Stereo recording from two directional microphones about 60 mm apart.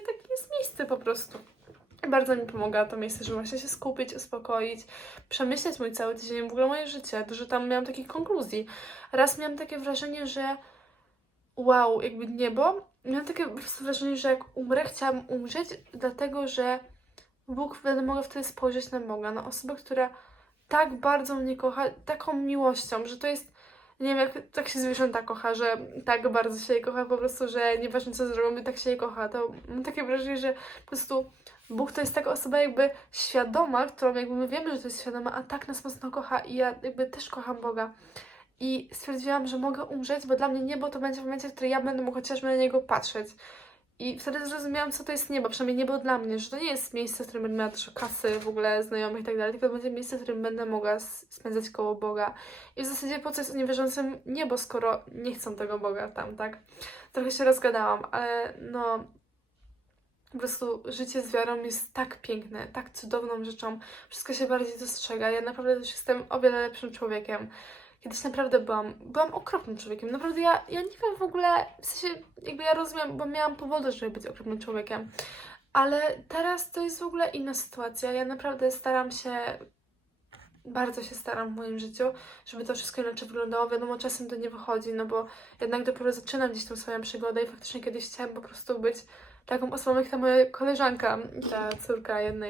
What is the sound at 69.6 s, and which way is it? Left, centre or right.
A woman's voice, left.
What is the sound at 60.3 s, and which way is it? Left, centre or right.
A woman's voice, left.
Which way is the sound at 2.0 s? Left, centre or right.
Left.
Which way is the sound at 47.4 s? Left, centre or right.
Left.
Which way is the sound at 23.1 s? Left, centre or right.
Left.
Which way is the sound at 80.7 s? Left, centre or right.
Left.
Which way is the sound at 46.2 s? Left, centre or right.
Centre.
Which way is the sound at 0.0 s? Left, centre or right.
Left.